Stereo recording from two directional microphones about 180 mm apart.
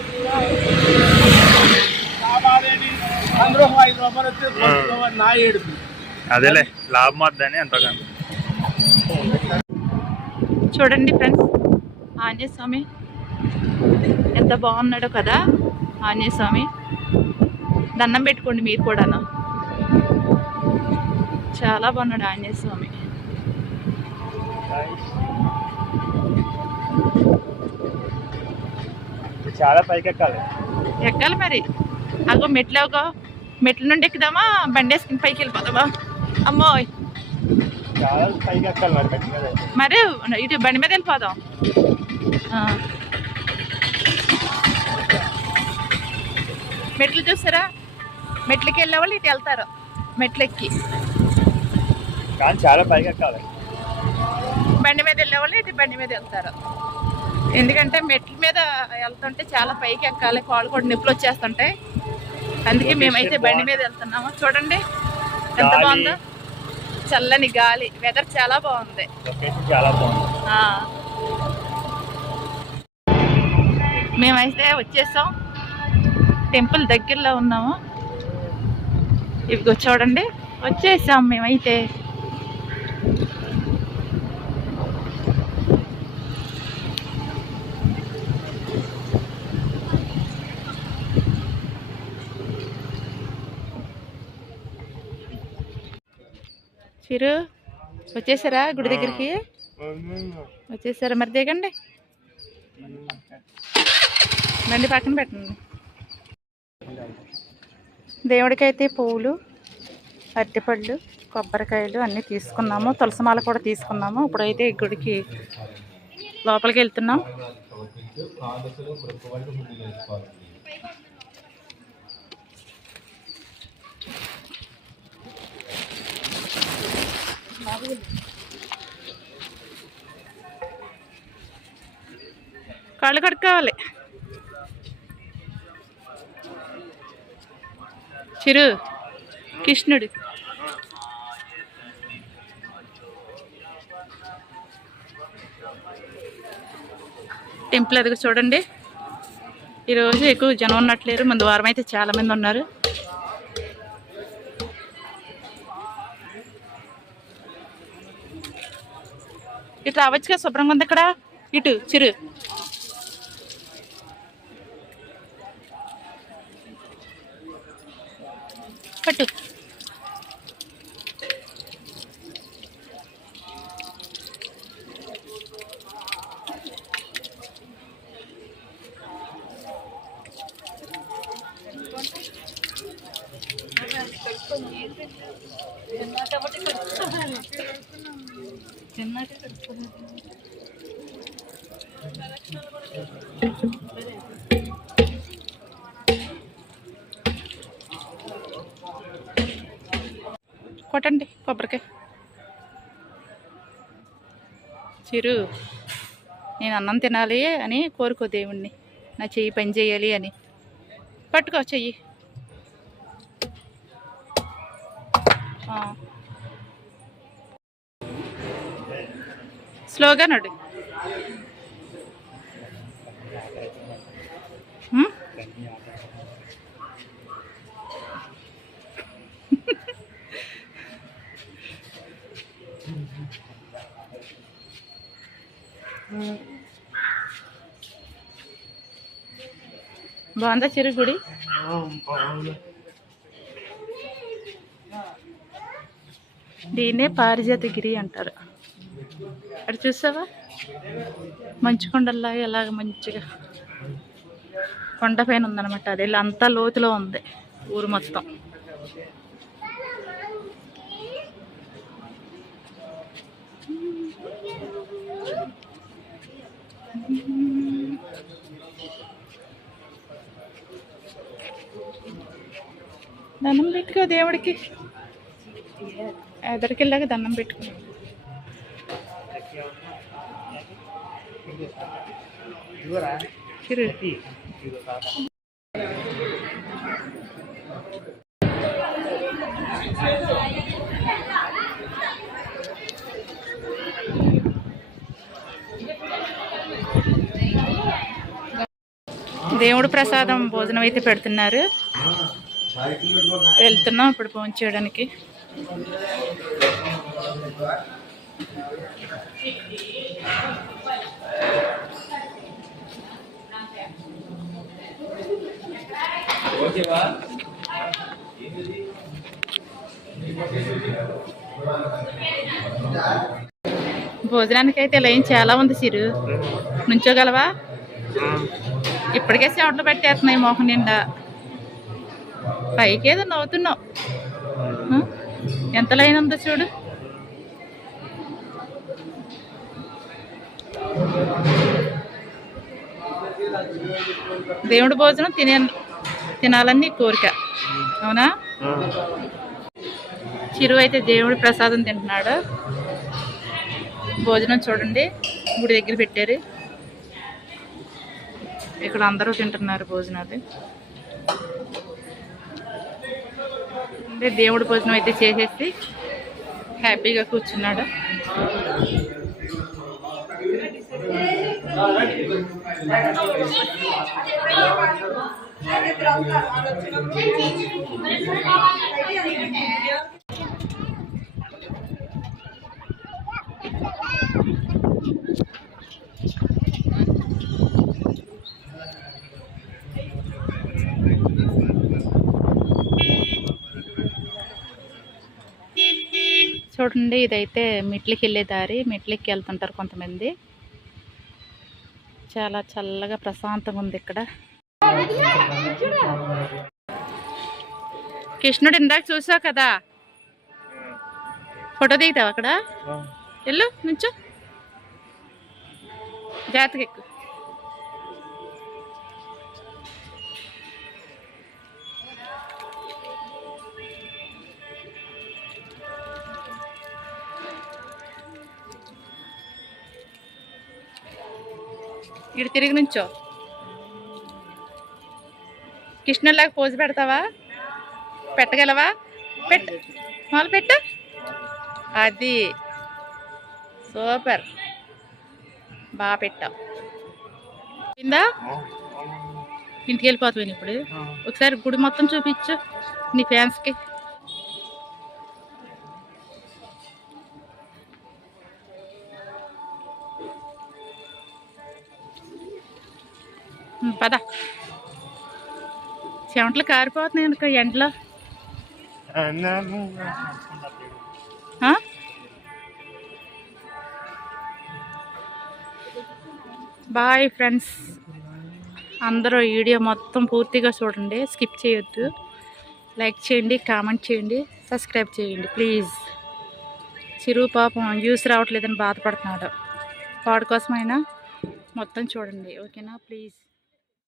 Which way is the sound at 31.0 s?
5° left (ahead or behind).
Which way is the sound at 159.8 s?
Centre (ahead or behind).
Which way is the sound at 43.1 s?
55° right (ahead or behind).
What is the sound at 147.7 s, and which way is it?
Speech, centre (ahead or behind).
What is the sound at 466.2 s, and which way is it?
Speech, centre (ahead or behind).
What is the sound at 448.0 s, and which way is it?
Speech, centre (ahead or behind).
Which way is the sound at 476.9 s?
5° left (ahead or behind).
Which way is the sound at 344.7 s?
5° right (ahead or behind).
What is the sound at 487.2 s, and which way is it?
A woman's voice, centre (ahead or behind).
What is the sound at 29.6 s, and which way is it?
Speech, 25° right (ahead or behind).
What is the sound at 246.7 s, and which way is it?
A woman's voice, 10° left (ahead or behind).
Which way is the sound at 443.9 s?
Centre (ahead or behind).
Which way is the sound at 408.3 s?
5° left (ahead or behind).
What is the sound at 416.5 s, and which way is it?
Speech, centre (ahead or behind).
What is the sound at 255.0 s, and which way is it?
A woman's voice, 5° left (ahead or behind).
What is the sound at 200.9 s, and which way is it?
A woman's voice, centre (ahead or behind).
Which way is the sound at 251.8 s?
5° right (ahead or behind).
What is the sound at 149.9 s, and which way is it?
Speech, 5° right (ahead or behind).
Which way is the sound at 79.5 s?
Centre (ahead or behind).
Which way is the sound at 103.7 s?
5° right (ahead or behind).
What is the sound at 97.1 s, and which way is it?
Speech, 5° right (ahead or behind).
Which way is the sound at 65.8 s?
10° right (ahead or behind).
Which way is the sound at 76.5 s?
5° right (ahead or behind).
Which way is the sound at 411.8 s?
Centre (ahead or behind).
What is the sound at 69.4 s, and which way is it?
Speech, 35° left (ahead or behind).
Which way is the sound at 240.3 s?
10° left (ahead or behind).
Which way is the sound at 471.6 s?
5° right (ahead or behind).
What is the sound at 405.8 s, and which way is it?
Children playing, 40° right (ahead or behind).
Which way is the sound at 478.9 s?
5° right (ahead or behind).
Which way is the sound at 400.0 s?
Centre (ahead or behind).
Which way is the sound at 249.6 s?
15° left (ahead or behind).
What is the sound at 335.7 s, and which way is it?
Speech, 10° left (ahead or behind).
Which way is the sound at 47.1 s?
10° left (ahead or behind).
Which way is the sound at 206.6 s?
Centre (ahead or behind).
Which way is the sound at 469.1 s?
15° right (ahead or behind).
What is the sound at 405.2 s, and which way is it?
A child's voice, 40° right (ahead or behind).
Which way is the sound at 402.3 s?
5° right (ahead or behind).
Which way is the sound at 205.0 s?
Centre (ahead or behind).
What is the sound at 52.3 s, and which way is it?
Speech, 50° left (ahead or behind).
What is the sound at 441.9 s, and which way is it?
A woman's voice, centre (ahead or behind).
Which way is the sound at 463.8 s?
Centre (ahead or behind).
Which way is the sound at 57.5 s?
15° left (ahead or behind).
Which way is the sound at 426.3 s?
15° left (ahead or behind).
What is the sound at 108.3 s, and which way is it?
Speech, 5° left (ahead or behind).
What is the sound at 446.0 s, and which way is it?
A woman's voice, centre (ahead or behind).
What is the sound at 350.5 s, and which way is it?
Speech, centre (ahead or behind).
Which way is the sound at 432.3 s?
Centre (ahead or behind).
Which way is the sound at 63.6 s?
5° right (ahead or behind).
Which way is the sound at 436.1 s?
Centre (ahead or behind).